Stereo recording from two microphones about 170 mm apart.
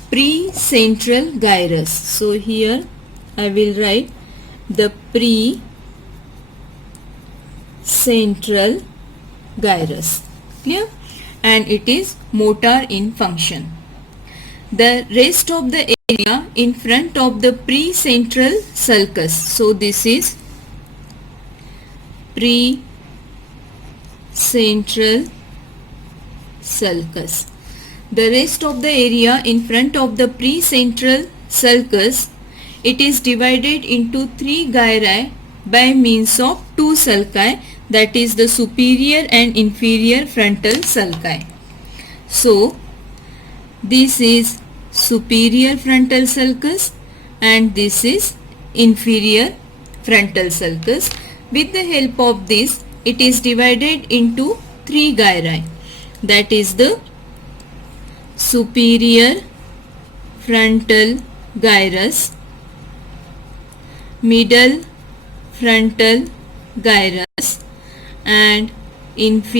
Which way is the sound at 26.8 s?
60° left (ahead or behind).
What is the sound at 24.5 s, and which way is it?
A woman's voice, 65° left (ahead or behind).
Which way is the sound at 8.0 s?
40° left (ahead or behind).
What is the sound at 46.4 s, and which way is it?
Speech, 65° left (ahead or behind).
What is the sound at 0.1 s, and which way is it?
A woman's voice, 55° left (ahead or behind).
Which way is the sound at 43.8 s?
70° left (ahead or behind).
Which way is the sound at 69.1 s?
75° left (ahead or behind).